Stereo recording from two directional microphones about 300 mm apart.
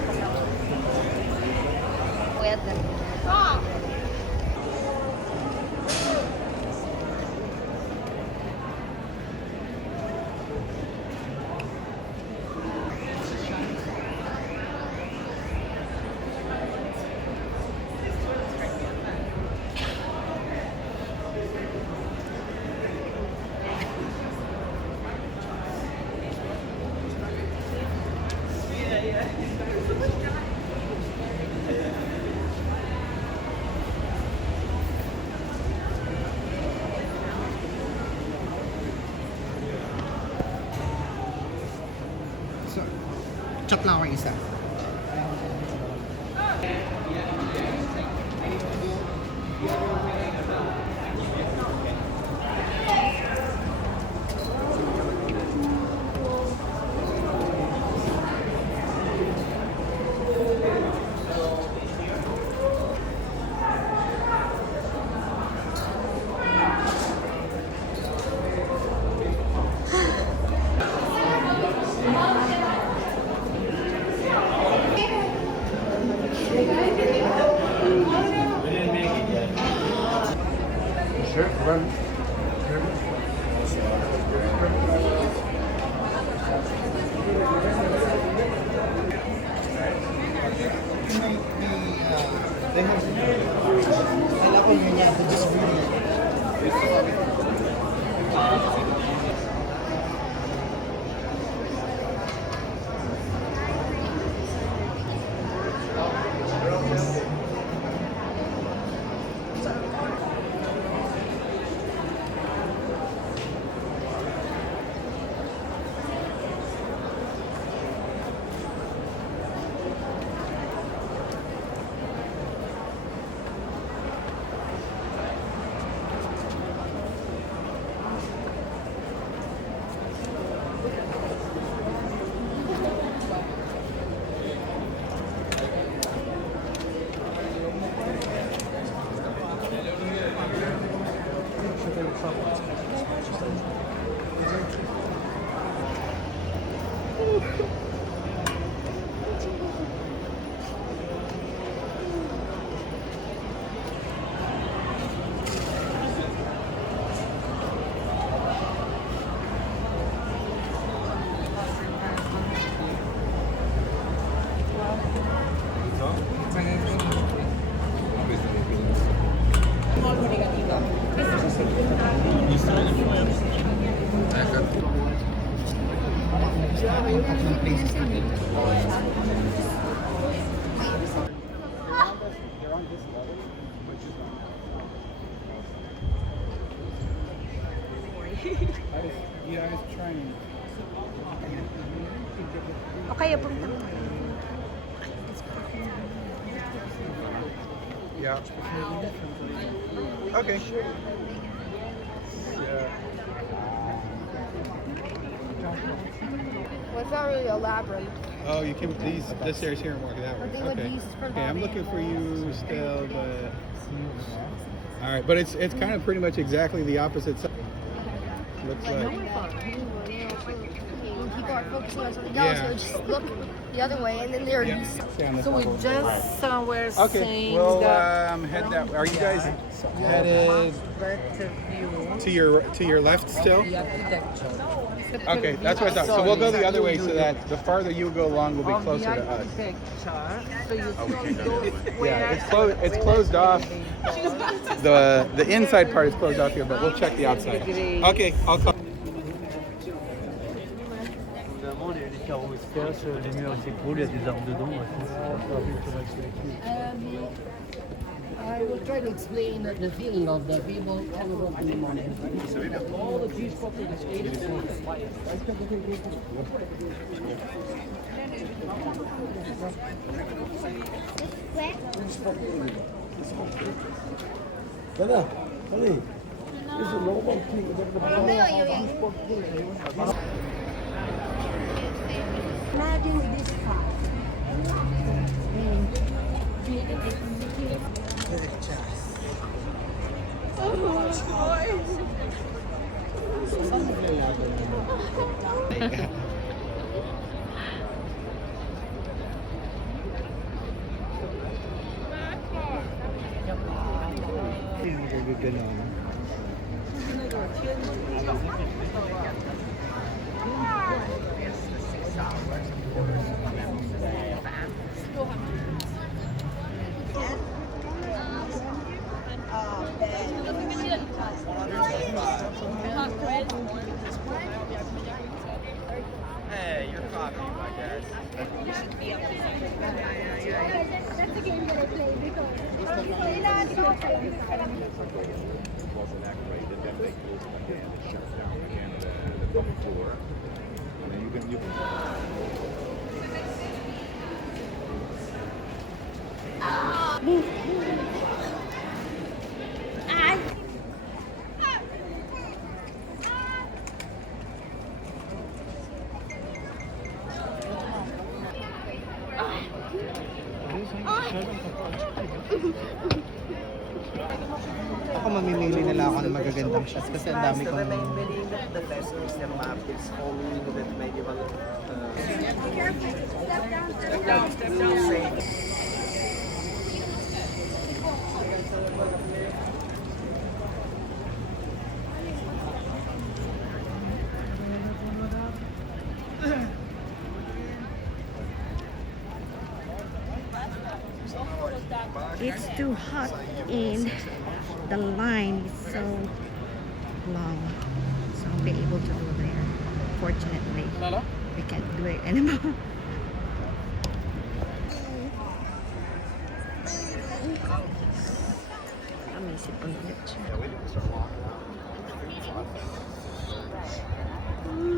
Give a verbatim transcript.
Chat lang ako isa. Run. Okay, punta. Yeah. Okay. Yeah. Well, it's not really a labyrinth. Oh, you came with these, this stairs here and walking that way. Okay. Okay, I'm looking for you still, but... All right, but it's it's kind of pretty much exactly the opposite side. Looks like. People are focusing on something else, yeah. So just look the other way, and then they're. Yeah. So we just somewhere right. Okay, saying we'll um, head that way. Are you guys yeah. headed to your to your left still? Okay, that's what I thought. So we'll go the other way so that the farther you go along, we'll be closer to us. So you yeah, it's closed. It's closed off. The the inside part is closed off here, but we'll check the outside. Okay, I'll call. Les carreaux se cachent, les murs s'écroulent, il y a des arbres dedans. I will try to explain the feeling of the people all around the morning. All the trees pop in the street. Dada, allez, this is a normal thing. Imagine this part. Oh my God. Hey, you're copying my guys. You should be able to see that's a game that I play because wasn't activated, then they close it again, it shuts down again the, the top floor. And then you can you can ah. Ako mamimili nila ako ng magagandang shots kasi ang dami kong... The best is the map. It's only that medieval... Step down, step down. It's too hot and the line is so long, so I'll be able to go there. Fortunately, we can't do it anymore. Amazing picture.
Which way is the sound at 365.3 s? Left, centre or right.
Centre.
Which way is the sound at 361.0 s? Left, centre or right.
Centre.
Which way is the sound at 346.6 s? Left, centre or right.
Centre.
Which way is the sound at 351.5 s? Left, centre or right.
Right.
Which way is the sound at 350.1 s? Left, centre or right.
Centre.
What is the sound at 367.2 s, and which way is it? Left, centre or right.
Speech, centre.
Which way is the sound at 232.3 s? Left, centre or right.
Right.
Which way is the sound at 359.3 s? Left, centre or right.
Centre.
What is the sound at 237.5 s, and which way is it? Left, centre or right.
A man's voice, centre.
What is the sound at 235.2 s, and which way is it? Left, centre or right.
A man's voice, centre.